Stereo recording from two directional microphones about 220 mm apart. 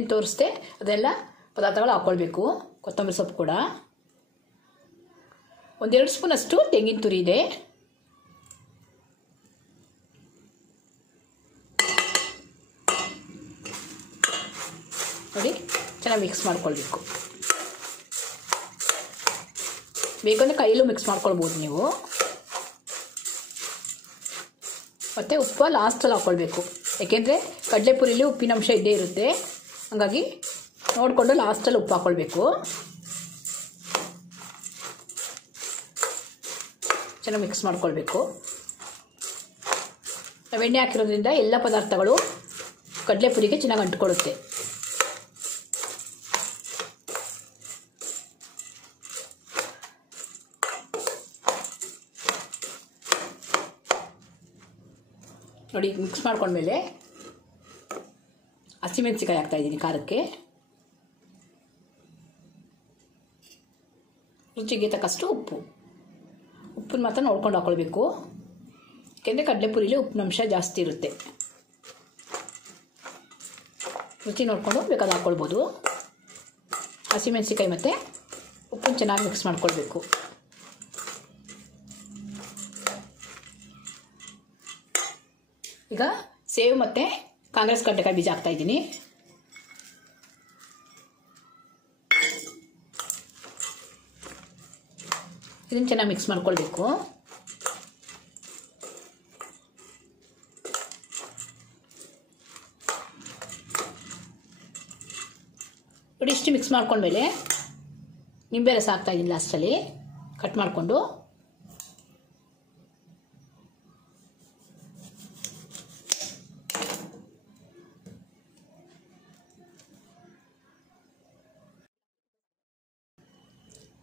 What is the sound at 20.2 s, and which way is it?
A woman's voice, 20° left (ahead or behind).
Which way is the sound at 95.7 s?
20° left (ahead or behind).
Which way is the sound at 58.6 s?
25° left (ahead or behind).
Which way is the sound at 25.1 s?
15° left (ahead or behind).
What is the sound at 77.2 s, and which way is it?
A woman's voice, 20° left (ahead or behind).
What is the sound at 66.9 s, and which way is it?
A woman's voice, 25° left (ahead or behind).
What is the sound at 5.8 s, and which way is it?
A woman's voice, 25° left (ahead or behind).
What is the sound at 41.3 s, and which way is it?
Speech, 20° left (ahead or behind).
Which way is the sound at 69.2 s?
30° left (ahead or behind).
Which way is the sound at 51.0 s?
15° right (ahead or behind).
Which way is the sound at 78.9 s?
20° left (ahead or behind).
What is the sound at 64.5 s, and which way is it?
A woman's voice, 30° left (ahead or behind).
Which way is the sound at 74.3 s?
20° left (ahead or behind).